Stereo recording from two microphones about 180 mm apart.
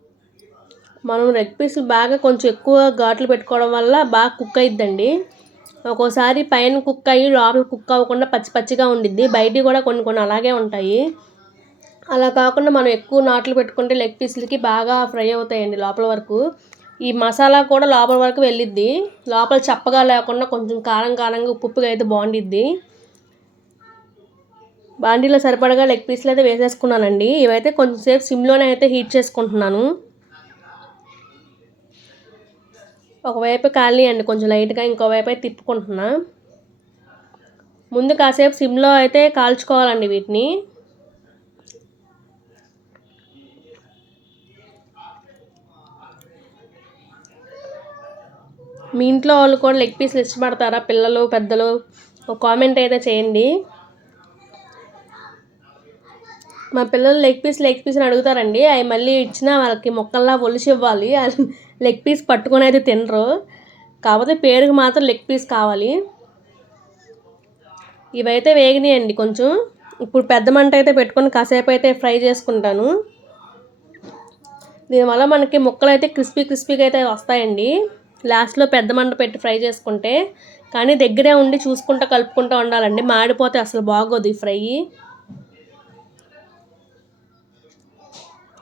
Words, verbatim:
మనం లెగ్ పీసులు బాగా కొంచెం ఎక్కువ ఘాట్లు పెట్టుకోవడం వల్ల బాగా కుక్ అయిద్దండి. ఒక్కోసారి పైన కుక్ అయ్యి లోపల కుక్ అవ్వకుండా పచ్చి పచ్చిగా ఉండిద్ది. బయటికి కూడా కొన్ని కొన్ని అలాగే ఉంటాయి. అలా కాకుండా మనం ఎక్కువ నాట్లు పెట్టుకుంటే లెగ్ పీసులకి బాగా ఫ్రై అవుతాయండి లోపల వరకు. ఈ మసాలా కూడా లోపల వరకు వెళ్ళిద్ది. లోపల చప్పగా లేకుండా కొంచెం కారం కారంగా ఉప్పు ఉప్పుగా అయితే బాగుండిద్ది. బాండీలో సరిపడగా లెగ్ పీసులు అయితే వేసేసుకున్నానండి. ఇవైతే కొంచెంసేపు సిమ్లోనే అయితే హీట్ చేసుకుంటున్నాను. ఒకవైపు కాలి అండి కొంచెం లైట్గా, ఇంకోవైపు అయితే తిప్పుకుంటున్నా. ముందు కాసేపు సిమ్లో అయితే కాల్చుకోవాలండి వీటిని. మీ ఇంట్లో వాళ్ళు కూడా లెగ్ పీసులు ఇష్టపడతారా, పిల్లలు పెద్దలు? ఒక కామెంట్ అయితే చేయండి. మా పిల్లలు లెగ్ పీస్ లెగ్ పీస్ అని అడుగుతారండి. అవి మళ్ళీ ఇచ్చినా వాళ్ళకి మొక్కల్లా ఒలిసి ఇవ్వాలి. లెగ్ పీస్ పట్టుకొని అయితే తినరు. కాకపోతే పేరుకి మాత్రం లెగ్ పీస్ కావాలి. ఇవైతే వేగినాయండి కొంచెం. ఇప్పుడు పెద్ద మంట అయితే పెట్టుకొని కాసేపు అయితే ఫ్రై చేసుకుంటాను. దీనివల్ల మనకి ముక్కలు అయితే క్రిస్పీ క్రిస్పీగా అయితే వస్తాయండి లాస్ట్లో పెద్ద మంట పెట్టి ఫ్రై చేసుకుంటే. కానీ దగ్గరే ఉండి చూసుకుంటూ కలుపుకుంటూ ఉండాలండి, మాడిపోతే అసలు బాగోదు ఈ ఫ్రై.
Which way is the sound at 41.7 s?
10° right (ahead or behind).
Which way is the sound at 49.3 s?
10° right (ahead or behind).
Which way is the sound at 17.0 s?
40° left (ahead or behind).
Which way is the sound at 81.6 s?
40° left (ahead or behind).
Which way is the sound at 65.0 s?
10° right (ahead or behind).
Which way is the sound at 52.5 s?
10° right (ahead or behind).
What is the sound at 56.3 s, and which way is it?
A woman's voice, 15° right (ahead or behind).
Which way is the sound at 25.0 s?
10° right (ahead or behind).